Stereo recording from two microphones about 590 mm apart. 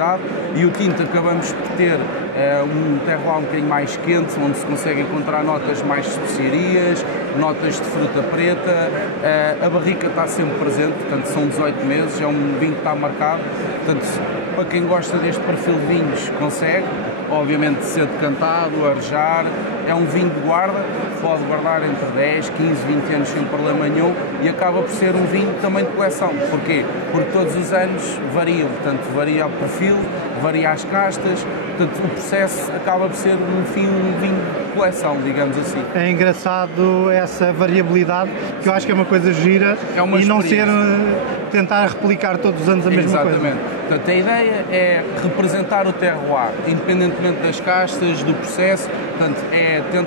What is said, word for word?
E o quinto acabamos por ter uh, um terroir um bocadinho mais quente, onde se consegue encontrar notas mais de especiarias, notas de fruta preta. Uh, a barrica está sempre presente, portanto são dezoito meses, é um vinho que está marcado. Portanto, para quem gosta deste perfil de vinhos, consegue. Obviamente ser decantado, arejar, é um vinho de guarda, pode guardar entre dez, quinze, vinte anos sem problema nenhum e acaba por ser um vinho também de coleção. Porquê? Porque todos os anos variam, portanto varia o perfil, varia as castas, portanto o processo acaba por ser no fim um vinho de coleção, digamos assim. É engraçado essa variabilidade, que eu acho que é uma coisa gira é uma e não ser tentar replicar todos os anos a mesma Exatamente. coisa. Exatamente. Portanto, a ideia é representar o terroir, independentemente das castas, do processo, portanto, é tentar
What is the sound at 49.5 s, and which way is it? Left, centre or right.
A man's voice, left.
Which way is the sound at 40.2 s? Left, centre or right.
Right.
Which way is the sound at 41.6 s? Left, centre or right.
Right.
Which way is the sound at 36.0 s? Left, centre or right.
Right.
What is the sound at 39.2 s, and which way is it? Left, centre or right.
A man's voice, right.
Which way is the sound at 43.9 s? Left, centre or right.
Left.